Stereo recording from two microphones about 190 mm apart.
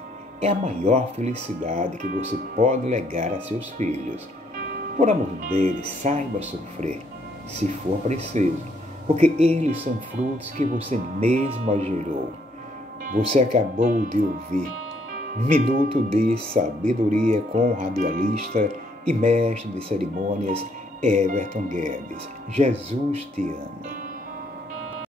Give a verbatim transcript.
É a maior felicidade que você pode legar a seus filhos. Por amor deles, saiba sofrer, se for preciso, porque eles são frutos que você mesma gerou. Você acabou de ouvir Minuto de Sabedoria com o radialista e mestre de cerimônias Everton Guedes. Jesus te ama.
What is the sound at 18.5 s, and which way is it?
Speech, 35° right (ahead or behind).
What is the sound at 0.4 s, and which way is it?
Speech, 35° right (ahead or behind).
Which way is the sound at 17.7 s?
45° right (ahead or behind).